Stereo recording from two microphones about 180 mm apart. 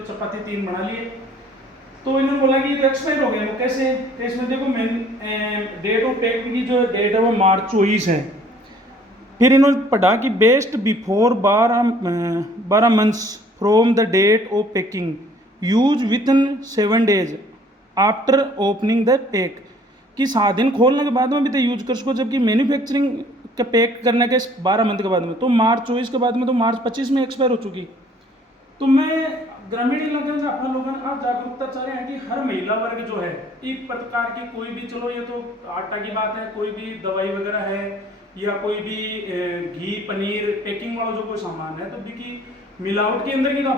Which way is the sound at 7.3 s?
35° right (ahead or behind).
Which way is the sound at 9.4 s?
20° right (ahead or behind).